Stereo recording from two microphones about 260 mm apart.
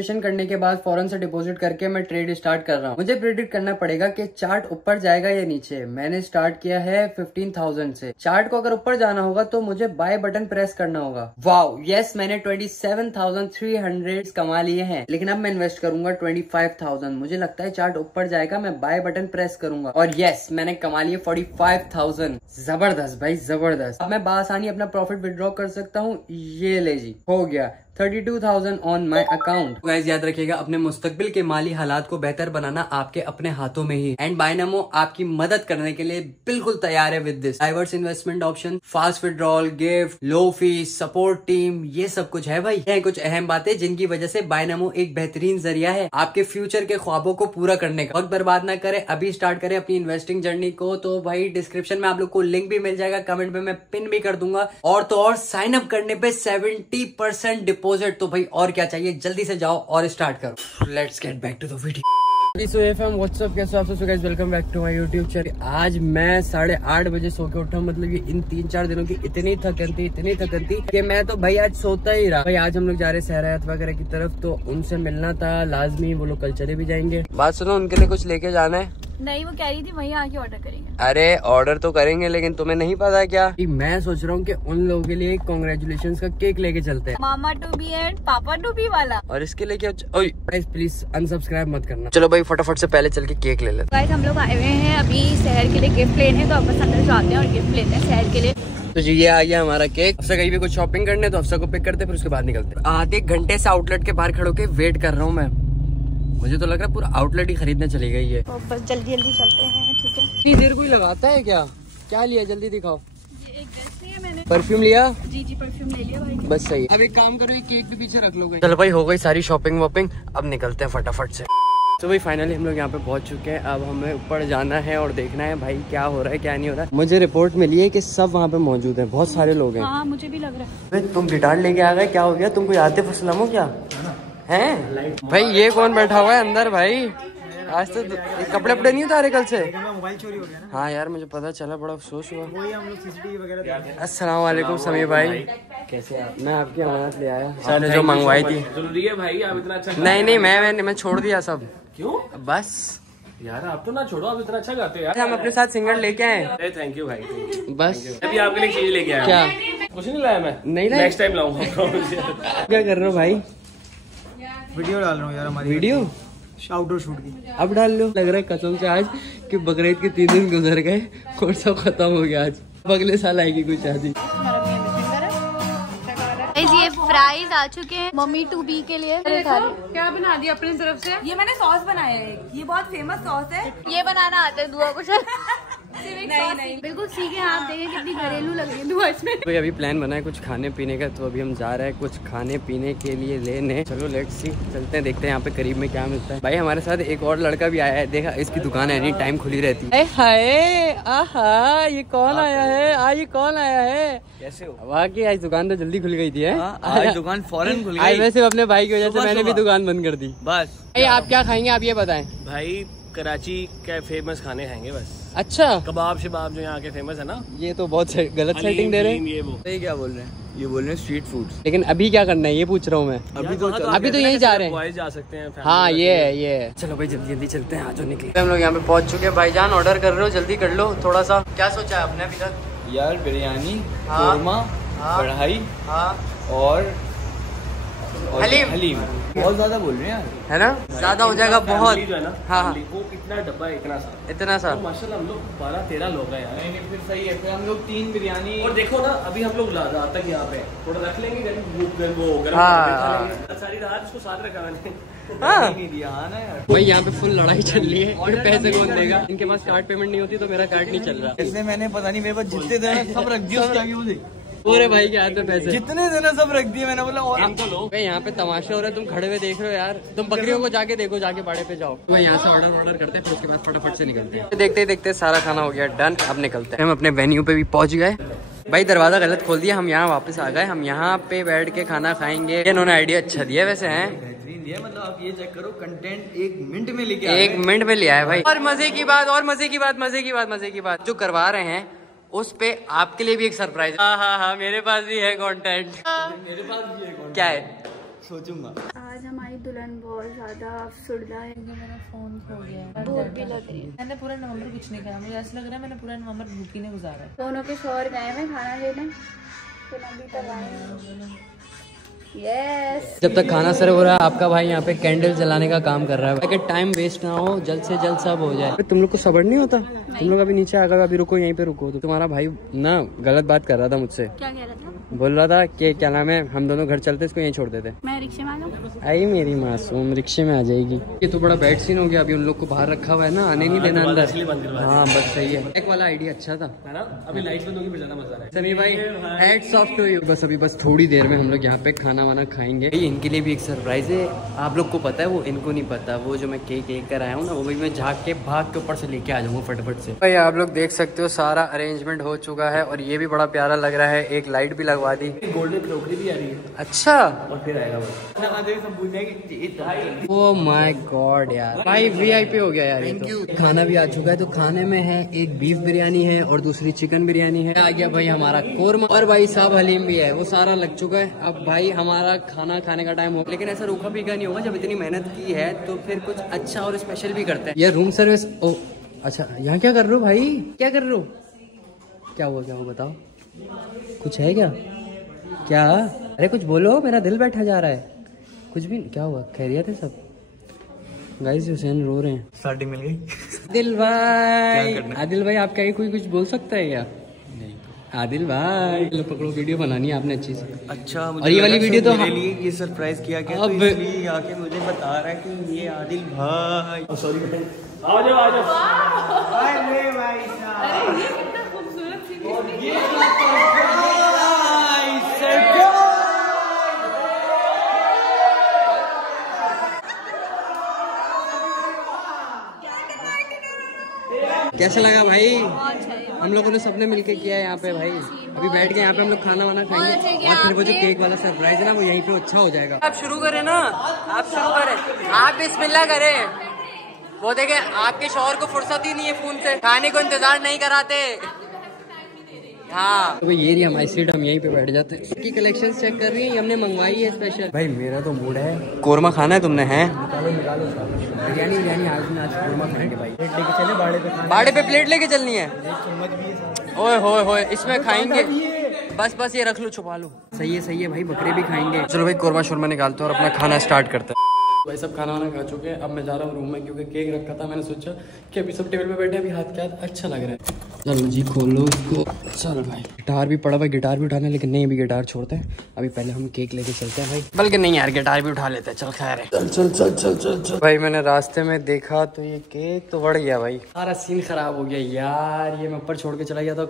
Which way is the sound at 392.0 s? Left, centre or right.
Centre.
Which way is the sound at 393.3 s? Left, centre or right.
Centre.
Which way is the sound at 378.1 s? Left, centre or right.
Centre.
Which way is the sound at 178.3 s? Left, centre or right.
Centre.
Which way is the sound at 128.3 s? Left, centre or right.
Right.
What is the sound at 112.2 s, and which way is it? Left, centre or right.
Speech, centre.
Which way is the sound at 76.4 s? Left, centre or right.
Centre.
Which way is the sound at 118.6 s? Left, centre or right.
Centre.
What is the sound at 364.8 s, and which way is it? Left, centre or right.
A man's voice, centre.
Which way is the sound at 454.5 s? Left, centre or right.
Centre.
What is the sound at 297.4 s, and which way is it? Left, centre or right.
Speech, centre.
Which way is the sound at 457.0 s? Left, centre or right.
Centre.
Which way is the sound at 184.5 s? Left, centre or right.
Centre.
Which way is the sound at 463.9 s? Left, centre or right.
Centre.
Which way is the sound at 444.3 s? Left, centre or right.
Left.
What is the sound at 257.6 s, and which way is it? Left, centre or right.
Speech, centre.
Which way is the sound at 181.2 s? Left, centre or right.
Left.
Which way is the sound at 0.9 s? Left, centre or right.
Centre.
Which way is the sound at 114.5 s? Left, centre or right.
Centre.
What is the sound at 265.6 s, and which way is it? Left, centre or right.
Speech, centre.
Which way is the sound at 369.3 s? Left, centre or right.
Centre.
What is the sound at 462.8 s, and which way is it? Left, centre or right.
A man's voice, centre.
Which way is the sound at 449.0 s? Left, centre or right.
Centre.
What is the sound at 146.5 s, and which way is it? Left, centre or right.
Speech, centre.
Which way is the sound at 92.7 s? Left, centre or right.
Centre.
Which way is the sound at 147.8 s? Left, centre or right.
Centre.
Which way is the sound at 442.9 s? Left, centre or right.
Centre.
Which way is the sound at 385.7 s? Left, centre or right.
Centre.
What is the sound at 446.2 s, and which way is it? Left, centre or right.
A man's voice, left.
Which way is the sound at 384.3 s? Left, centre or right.
Centre.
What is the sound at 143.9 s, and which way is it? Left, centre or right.
Speech, centre.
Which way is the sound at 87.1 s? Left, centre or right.
Centre.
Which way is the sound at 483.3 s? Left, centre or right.
Centre.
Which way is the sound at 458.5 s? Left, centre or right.
Centre.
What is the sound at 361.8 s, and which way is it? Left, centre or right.
A man's voice, centre.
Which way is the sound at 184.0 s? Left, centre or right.
Centre.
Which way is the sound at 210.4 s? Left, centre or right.
Centre.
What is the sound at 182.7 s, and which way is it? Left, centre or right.
A woman's voice, centre.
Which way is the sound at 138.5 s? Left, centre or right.
Centre.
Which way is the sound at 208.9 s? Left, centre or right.
Centre.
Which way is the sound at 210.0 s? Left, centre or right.
Right.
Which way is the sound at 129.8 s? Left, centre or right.
Centre.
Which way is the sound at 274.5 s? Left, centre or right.
Centre.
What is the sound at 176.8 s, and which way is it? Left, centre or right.
A woman's voice, centre.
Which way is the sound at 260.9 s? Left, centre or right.
Centre.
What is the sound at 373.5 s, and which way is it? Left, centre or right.
Speech, centre.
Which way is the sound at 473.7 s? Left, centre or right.
Right.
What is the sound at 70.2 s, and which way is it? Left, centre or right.
Speech, centre.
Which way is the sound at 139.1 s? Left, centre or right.
Centre.